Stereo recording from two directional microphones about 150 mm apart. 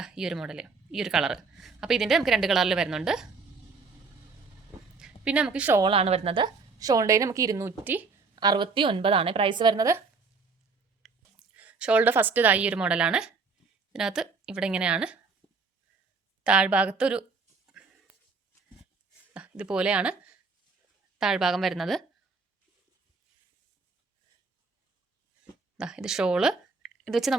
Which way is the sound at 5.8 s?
40° right (ahead or behind).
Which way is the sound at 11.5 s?
10° right (ahead or behind).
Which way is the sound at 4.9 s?
5° right (ahead or behind).